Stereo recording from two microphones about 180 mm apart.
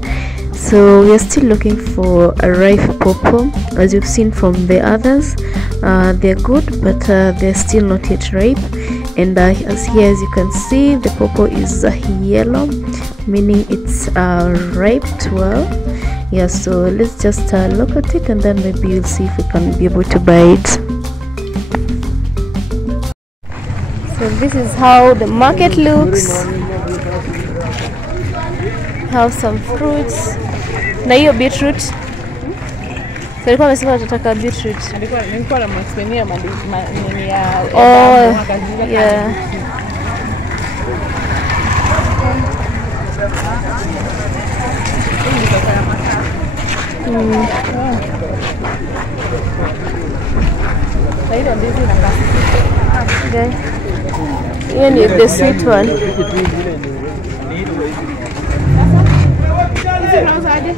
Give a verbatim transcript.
So we are still looking for a ripe pawpaw. As you've seen from the others, uh, they're good, but uh, they're still not yet ripe. And uh, as here, as you can see, the pawpaw is uh, yellow, meaning it's uh, ripe well. Yeah, so let's just uh, look at it, and then maybe we'll see if we can be able to buy it. So this is how the market looks. Have some fruits. Na hiyo beetroot. So alikuwa amesema tutataka beetroot. Alikuwa nilikuwa na maximia nini ya oh yeah. Mm. Okay. Hiyo ni the sweet one.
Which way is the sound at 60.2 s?
45° right (ahead or behind).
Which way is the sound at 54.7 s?
10° right (ahead or behind).